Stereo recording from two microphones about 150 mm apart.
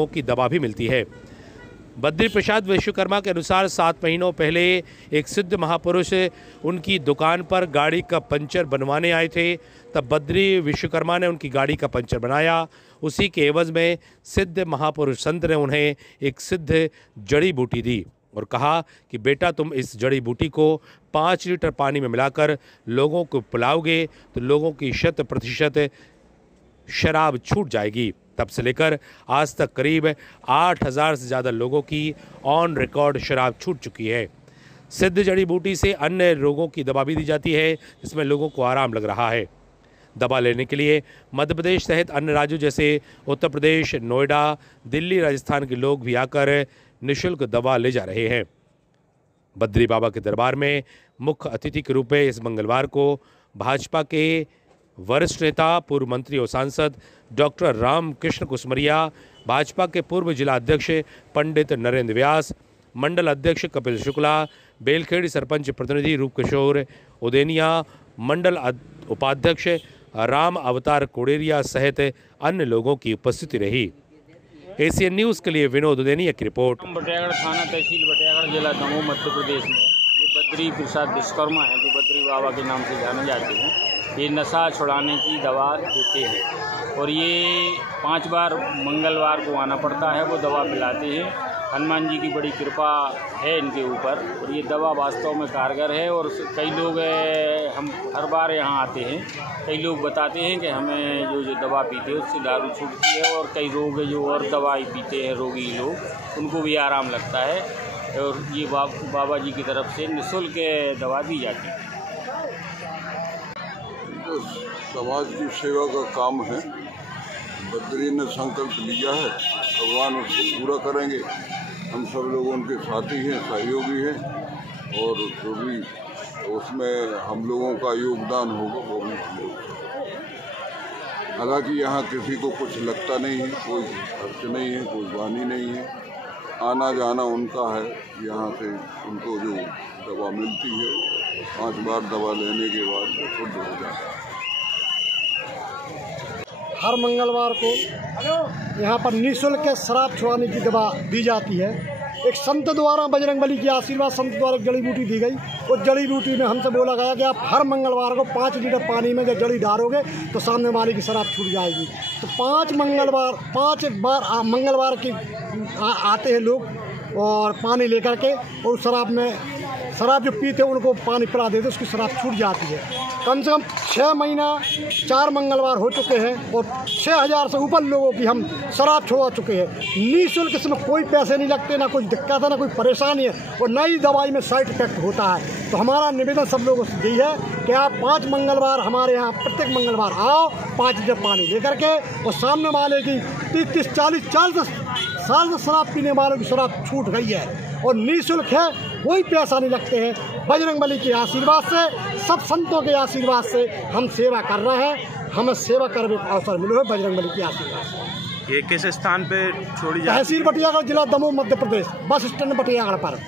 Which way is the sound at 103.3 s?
10° right (ahead or behind).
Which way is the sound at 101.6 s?
10° right (ahead or behind).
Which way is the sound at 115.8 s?
10° right (ahead or behind).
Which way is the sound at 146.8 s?
15° right (ahead or behind).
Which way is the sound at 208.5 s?
20° right (ahead or behind).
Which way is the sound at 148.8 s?
10° right (ahead or behind).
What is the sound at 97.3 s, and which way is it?
Speech, 50° right (ahead or behind).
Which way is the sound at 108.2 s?
10° right (ahead or behind).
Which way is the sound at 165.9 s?
15° right (ahead or behind).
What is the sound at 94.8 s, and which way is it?
A man's voice, 10° right (ahead or behind).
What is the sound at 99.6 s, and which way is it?
A man's voice, 10° right (ahead or behind).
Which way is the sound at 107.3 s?
50° right (ahead or behind).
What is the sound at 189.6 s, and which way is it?
A man's voice, 15° right (ahead or behind).